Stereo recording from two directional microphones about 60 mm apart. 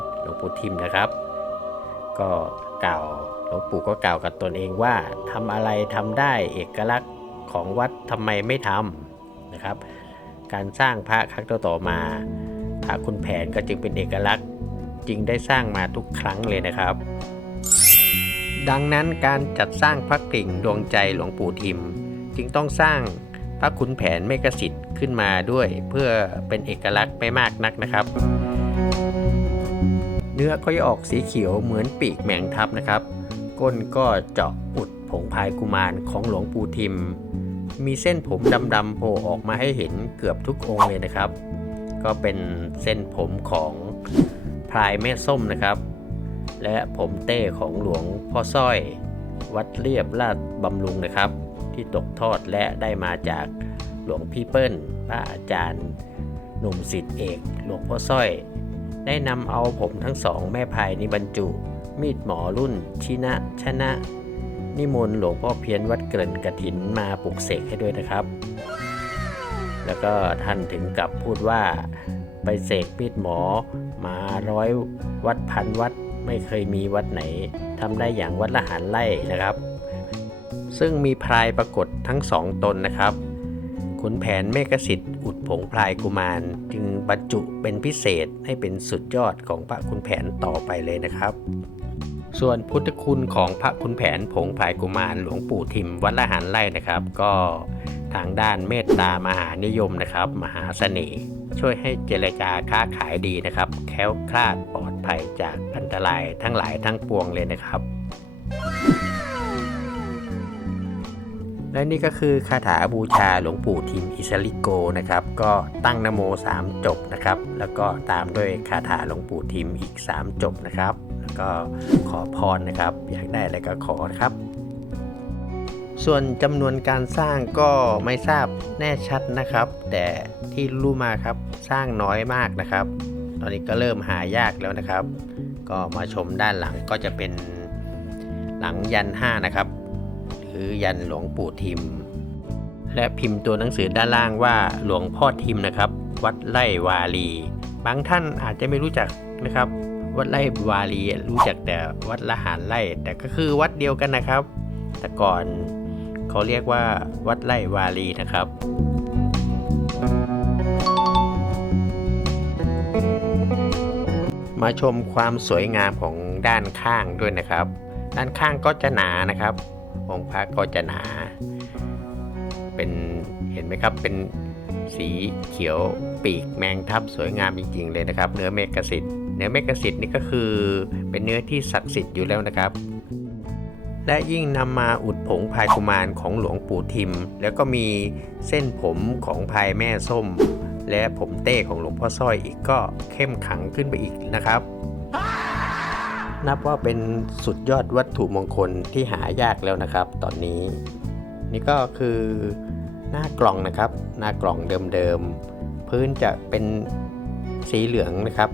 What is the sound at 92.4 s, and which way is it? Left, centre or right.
Speech, left.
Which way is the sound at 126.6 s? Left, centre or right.
Left.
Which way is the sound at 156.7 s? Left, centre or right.
Left.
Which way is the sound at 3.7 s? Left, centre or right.
Centre.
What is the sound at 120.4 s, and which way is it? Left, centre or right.
Speech, left.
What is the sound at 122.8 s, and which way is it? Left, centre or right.
Speech, left.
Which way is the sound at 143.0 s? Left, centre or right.
Left.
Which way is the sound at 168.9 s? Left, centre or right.
Left.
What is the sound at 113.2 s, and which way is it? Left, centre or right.
Speech, left.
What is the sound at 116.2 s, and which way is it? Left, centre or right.
Speech, left.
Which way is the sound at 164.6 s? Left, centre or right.
Centre.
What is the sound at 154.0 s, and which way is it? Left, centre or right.
Speech, left.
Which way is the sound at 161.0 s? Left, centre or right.
Centre.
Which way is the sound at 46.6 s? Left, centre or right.
Left.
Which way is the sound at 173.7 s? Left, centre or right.
Left.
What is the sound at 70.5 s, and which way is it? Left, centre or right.
Speech, left.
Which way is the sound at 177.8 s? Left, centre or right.
Left.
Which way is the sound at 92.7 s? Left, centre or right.
Left.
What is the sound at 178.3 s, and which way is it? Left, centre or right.
Speech, left.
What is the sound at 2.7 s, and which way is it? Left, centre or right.
Speech, left.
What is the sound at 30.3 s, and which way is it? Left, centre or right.
Speech, left.